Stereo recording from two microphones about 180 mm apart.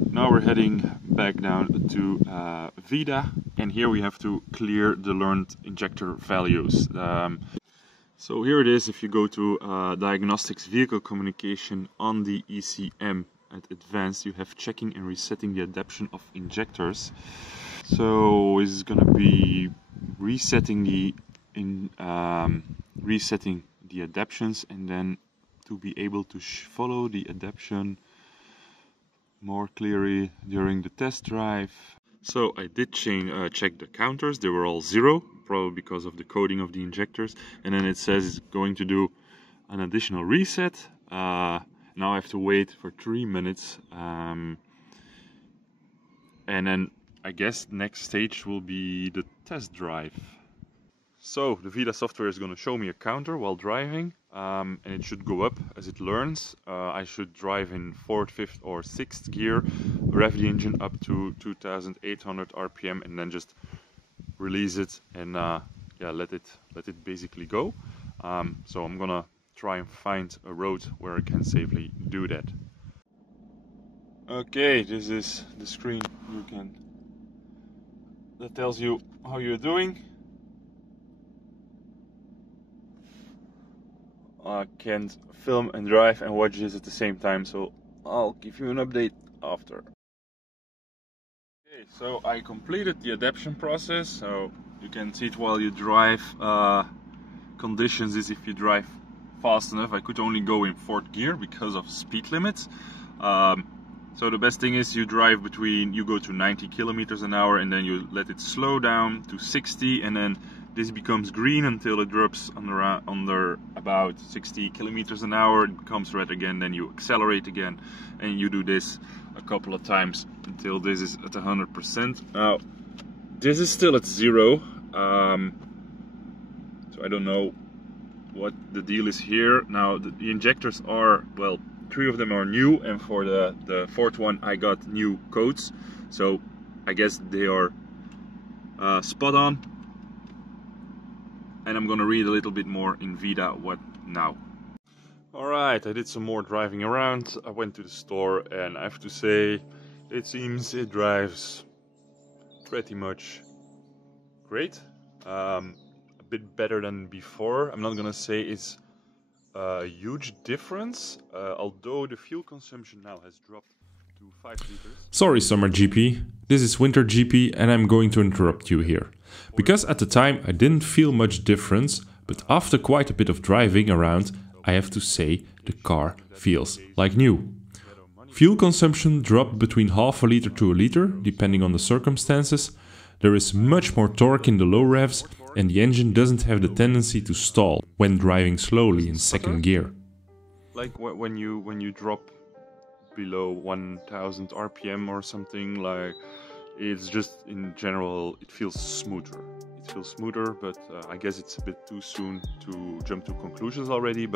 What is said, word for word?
Now we're heading back down to uh, Vida, and here we have to clear the learned injector values. Um, so here it is. If you go to uh, Diagnostics Vehicle Communication on the E C M at Advanced, you have checking and resetting the adaptation of injectors. So this is going to be resetting the in um, resetting the adaptations, and then to be able to sh follow the adaptation more clearly during the test drive. So I did change, uh, check the counters. They were all zero, probably because of the coding of the injectors. And then it says it's going to do an additional reset. Uh, now I have to wait for three minutes. Um, and then I guess next stage will be the test drive. So the Vida software is going to show me a counter while driving, um, and it should go up as it learns. Uh, I should drive in fourth, fifth or sixth gear, rev the engine up to two thousand eight hundred R P M, and then just release it and uh, yeah, let it let it basically go. Um, so I'm gonna try and find a road where I can safely do that. Okay, this is the screen you can that tells you how you're doing. I can't film and drive and watch this at the same time, so I'll give you an update after. Okay, so I completed the adaptation process, so you can see it while you drive. Uh, conditions is if you drive fast enough. I could only go in fourth gear because of speed limits. Um, so the best thing is you drive between, you go to ninety kilometers an hour and then you let it slow down to sixty, and then this becomes green until it drops under, under about sixty kilometers an hour. It becomes red again, then you accelerate again, and you do this a couple of times until this is at one hundred percent. Now, this is still at zero, um, so I don't know what the deal is here. Now, the, the injectors are, well, three of them are new, and for the, the fourth one I got new codes, so I guess they are uh, spot on. And I'm gonna read a little bit more in Vida what now. Alright, I did some more driving around. I went to the store, and I have to say, it seems it drives pretty much great. Um, a bit better than before. I'm not gonna say it's a huge difference, uh, although the fuel consumption now has dropped to five liters. Sorry, Summer G P. This is Winter G P, and I'm going to interrupt you here. Because at the time I didn't feel much difference, but after quite a bit of driving around, I have to say the car feels like new. Fuel consumption dropped between half a liter to a liter, depending on the circumstances. There is much more torque in the low revs, and the engine doesn't have the tendency to stall when driving slowly in second gear. Like when you when you drop below one thousand R P M or something, like it's just in general it feels smoother. It feels smoother, but uh, I guess it's a bit too soon to jump to conclusions already. But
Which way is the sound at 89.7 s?
5° left (ahead or behind).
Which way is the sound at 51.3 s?
5° left (ahead or behind).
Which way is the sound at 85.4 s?
15° left (ahead or behind).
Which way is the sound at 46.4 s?
5° left (ahead or behind).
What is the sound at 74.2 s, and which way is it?
Speech, 5° right (ahead or behind).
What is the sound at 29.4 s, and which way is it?
Speech, 5° right (ahead or behind).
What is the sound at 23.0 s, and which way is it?
Speech, centre (ahead or behind).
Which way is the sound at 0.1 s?
Centre (ahead or behind).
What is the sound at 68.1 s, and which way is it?
Speech, 5° left (ahead or behind).